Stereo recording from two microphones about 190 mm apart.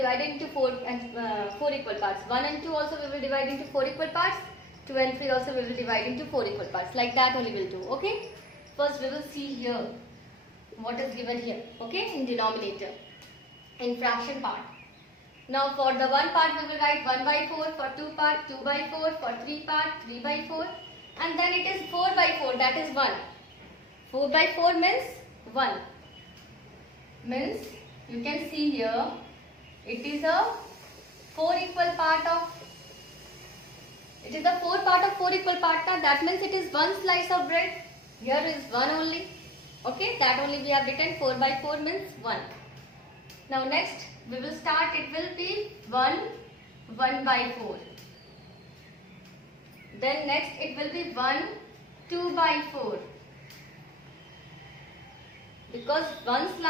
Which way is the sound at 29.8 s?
Centre (ahead or behind).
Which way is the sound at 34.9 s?
25° left (ahead or behind).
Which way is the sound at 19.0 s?
20° left (ahead or behind).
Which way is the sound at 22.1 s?
25° left (ahead or behind).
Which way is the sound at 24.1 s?
35° left (ahead or behind).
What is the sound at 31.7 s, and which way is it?
A woman's voice, centre (ahead or behind).